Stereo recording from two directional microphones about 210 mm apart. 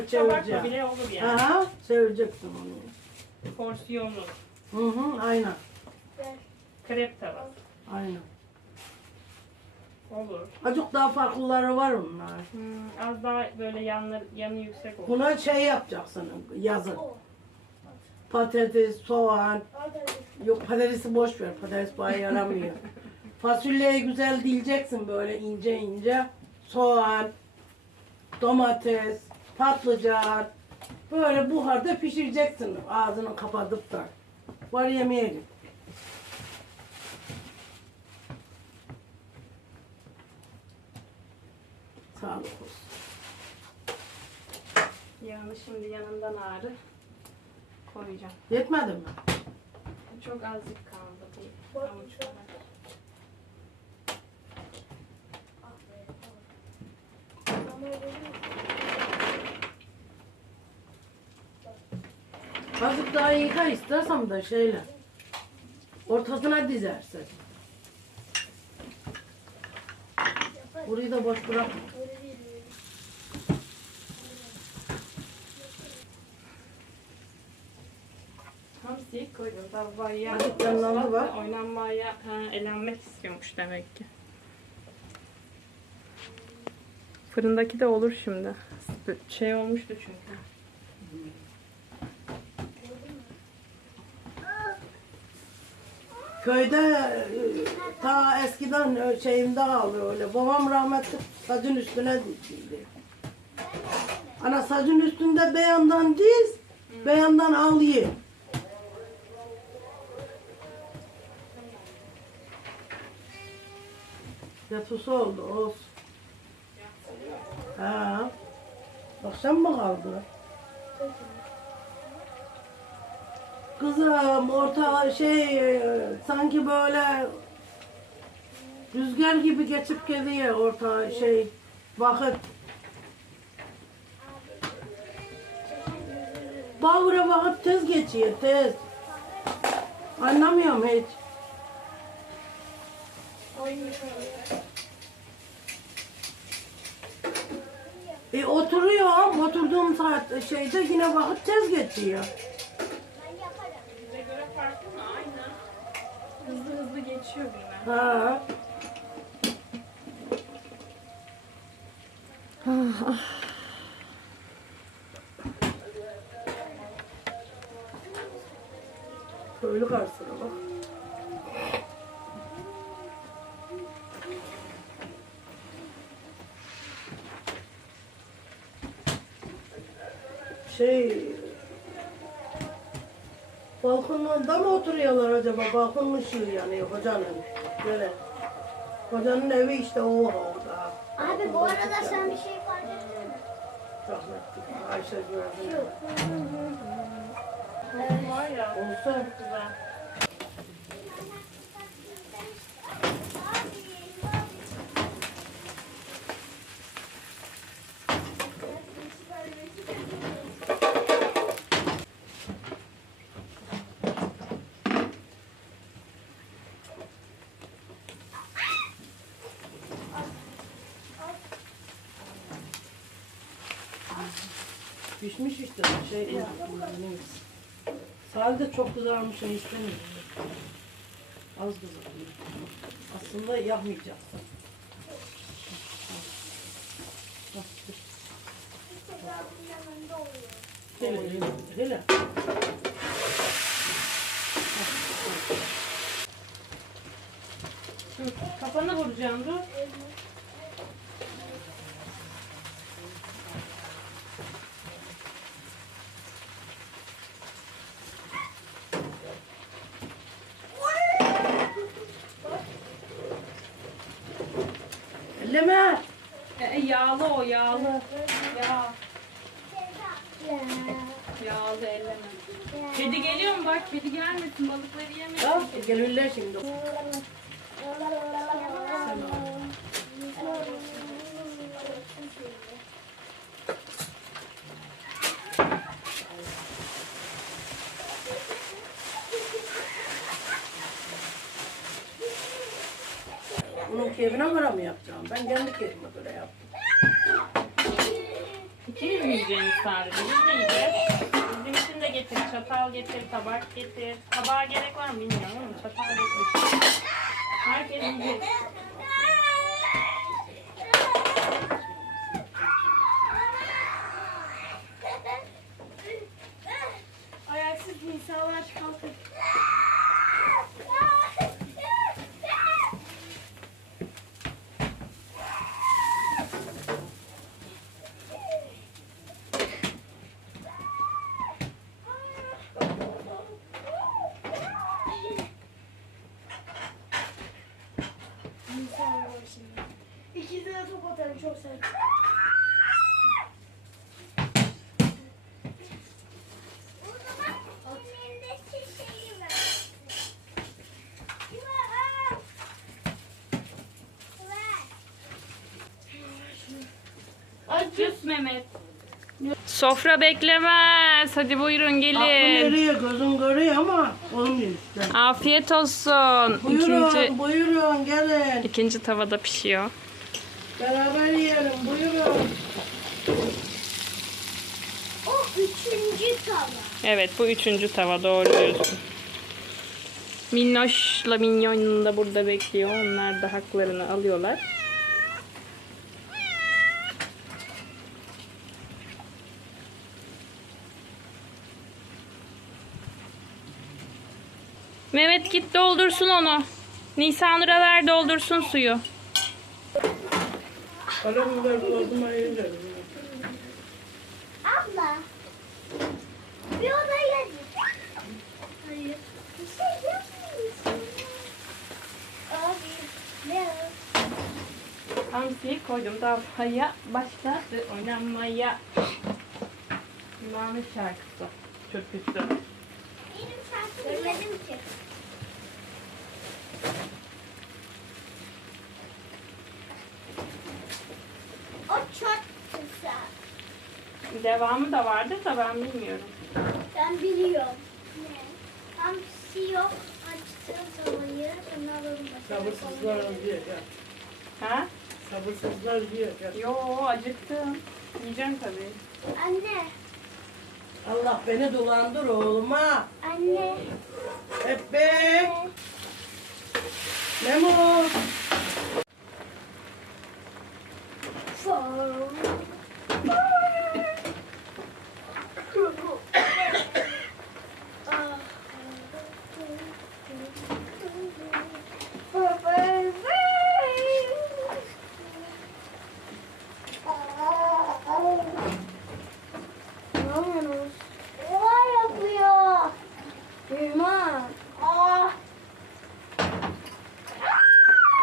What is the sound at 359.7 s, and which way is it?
A woman's voice, centre (ahead or behind).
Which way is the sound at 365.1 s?
25° right (ahead or behind).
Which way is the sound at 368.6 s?
Centre (ahead or behind).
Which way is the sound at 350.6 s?
50° left (ahead or behind).